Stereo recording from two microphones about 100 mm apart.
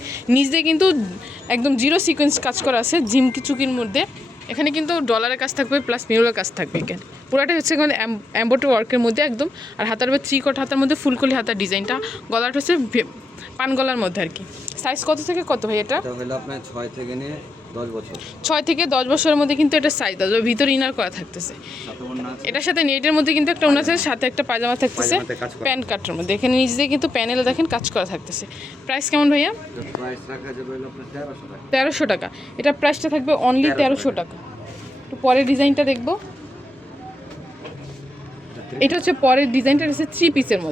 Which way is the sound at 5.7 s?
20° right (ahead or behind).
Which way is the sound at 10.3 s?
10° right (ahead or behind).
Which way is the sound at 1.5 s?
20° right (ahead or behind).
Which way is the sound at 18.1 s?
5° right (ahead or behind).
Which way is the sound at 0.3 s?
15° right (ahead or behind).